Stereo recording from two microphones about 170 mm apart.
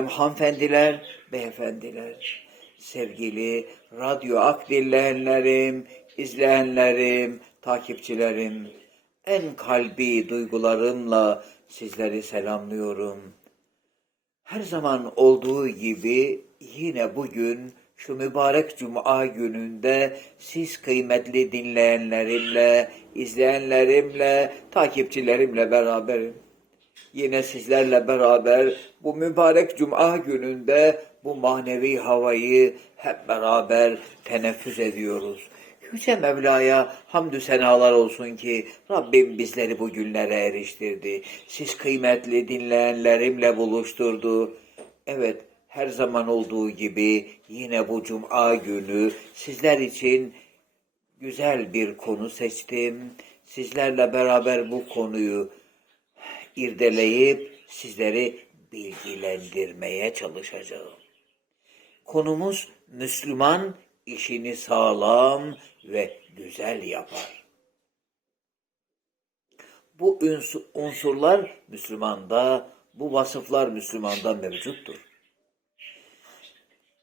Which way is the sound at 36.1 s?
20° left (ahead or behind).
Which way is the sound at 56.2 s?
20° left (ahead or behind).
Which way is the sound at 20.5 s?
20° left (ahead or behind).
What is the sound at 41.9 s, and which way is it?
Speech, 20° left (ahead or behind).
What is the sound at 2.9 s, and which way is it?
Speech, 20° left (ahead or behind).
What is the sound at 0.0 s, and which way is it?
Speech, 20° left (ahead or behind).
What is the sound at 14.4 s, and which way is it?
Speech, 20° left (ahead or behind).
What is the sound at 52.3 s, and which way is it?
Speech, 20° left (ahead or behind).